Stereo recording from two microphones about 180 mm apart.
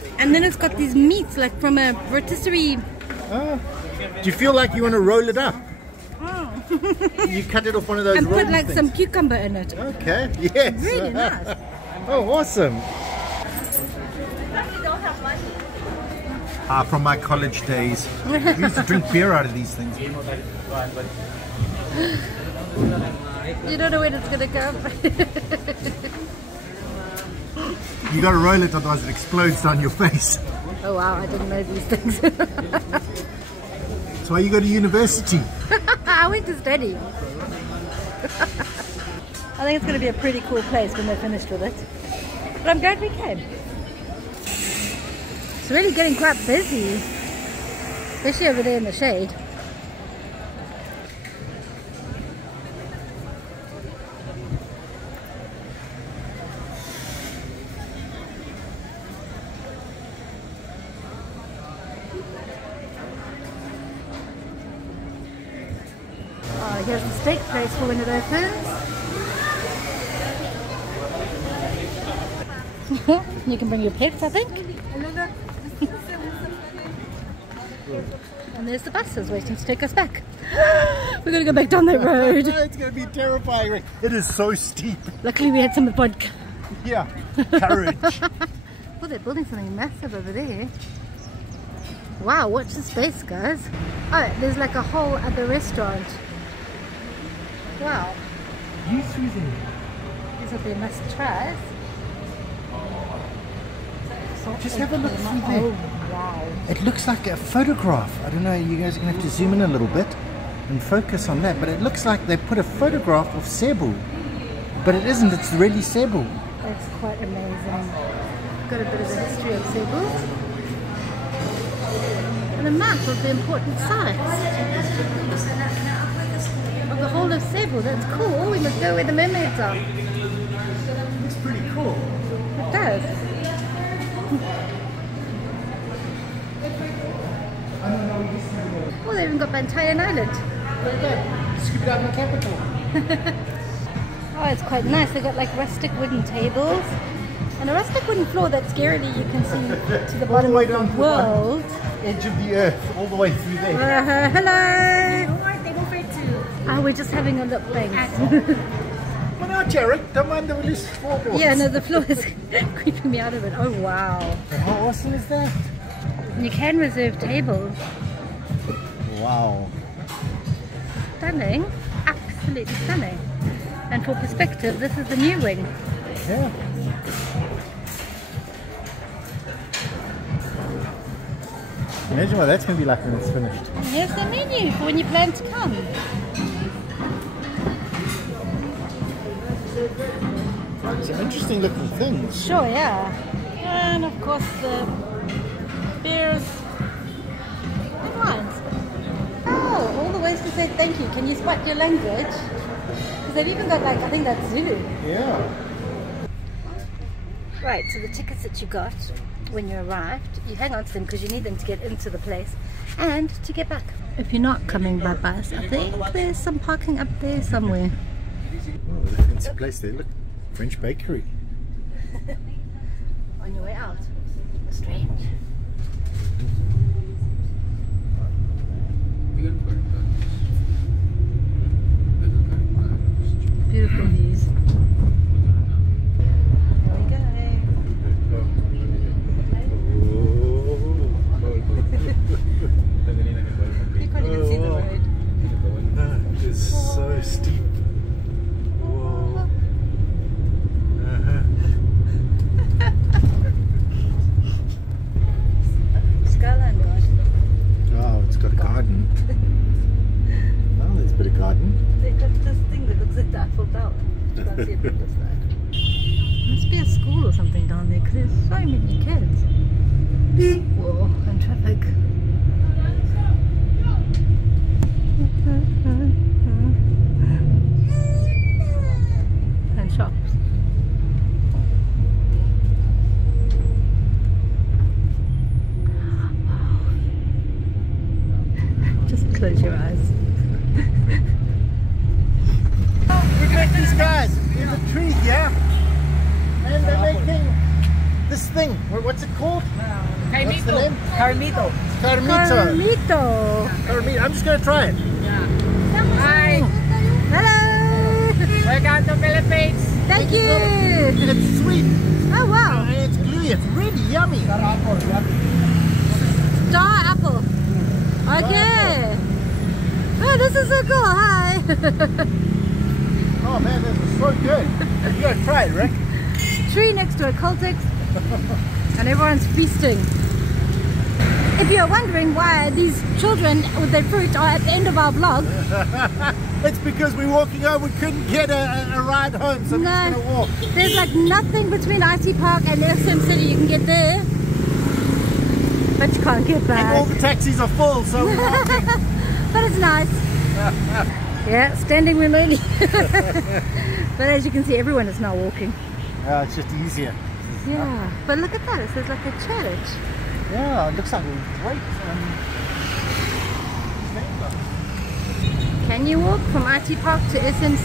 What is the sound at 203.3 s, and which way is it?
A woman's voice, 20° right (ahead or behind).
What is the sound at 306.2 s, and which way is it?
Vehicle, 60° left (ahead or behind).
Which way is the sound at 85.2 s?
25° right (ahead or behind).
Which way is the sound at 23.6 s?
20° right (ahead or behind).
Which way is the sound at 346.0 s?
15° right (ahead or behind).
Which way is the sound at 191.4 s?
50° right (ahead or behind).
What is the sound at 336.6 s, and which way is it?
Speech, centre (ahead or behind).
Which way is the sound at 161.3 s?
25° right (ahead or behind).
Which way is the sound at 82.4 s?
70° right (ahead or behind).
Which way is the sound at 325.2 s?
10° left (ahead or behind).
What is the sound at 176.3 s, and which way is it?
Speech, 50° left (ahead or behind).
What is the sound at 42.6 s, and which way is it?
A man's voice, 10° right (ahead or behind).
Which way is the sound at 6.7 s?
65° right (ahead or behind).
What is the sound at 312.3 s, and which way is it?
Speech, 20° right (ahead or behind).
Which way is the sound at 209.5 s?
15° right (ahead or behind).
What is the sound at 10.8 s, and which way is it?
Speech, 75° right (ahead or behind).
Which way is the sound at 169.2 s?
70° left (ahead or behind).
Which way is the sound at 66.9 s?
15° right (ahead or behind).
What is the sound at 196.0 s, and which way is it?
A woman's voice, 25° right (ahead or behind).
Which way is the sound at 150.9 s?
25° right (ahead or behind).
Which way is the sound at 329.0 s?
15° right (ahead or behind).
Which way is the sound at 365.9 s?
20° right (ahead or behind).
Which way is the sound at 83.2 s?
40° right (ahead or behind).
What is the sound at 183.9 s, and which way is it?
Speech, 30° right (ahead or behind).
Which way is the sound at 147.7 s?
20° right (ahead or behind).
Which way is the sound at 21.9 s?
20° right (ahead or behind).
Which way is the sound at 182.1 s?
40° left (ahead or behind).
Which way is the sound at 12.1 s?
5° right (ahead or behind).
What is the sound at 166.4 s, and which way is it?
Speech, 5° right (ahead or behind).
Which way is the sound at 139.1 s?
20° right (ahead or behind).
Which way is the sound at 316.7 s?
25° right (ahead or behind).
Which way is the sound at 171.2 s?
5° right (ahead or behind).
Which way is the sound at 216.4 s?
15° right (ahead or behind).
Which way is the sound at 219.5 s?
65° left (ahead or behind).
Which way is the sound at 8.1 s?
65° right (ahead or behind).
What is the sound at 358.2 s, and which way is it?
Speech, 20° right (ahead or behind).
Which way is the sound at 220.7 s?
45° left (ahead or behind).